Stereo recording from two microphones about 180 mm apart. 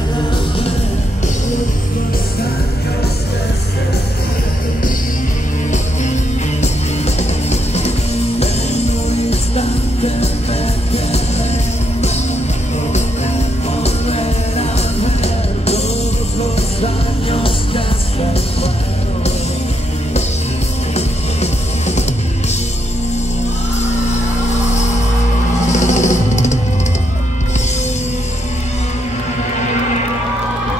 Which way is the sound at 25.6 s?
40° left (ahead or behind).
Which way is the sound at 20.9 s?
40° left (ahead or behind).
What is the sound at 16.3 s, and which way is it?
Music, 35° left (ahead or behind).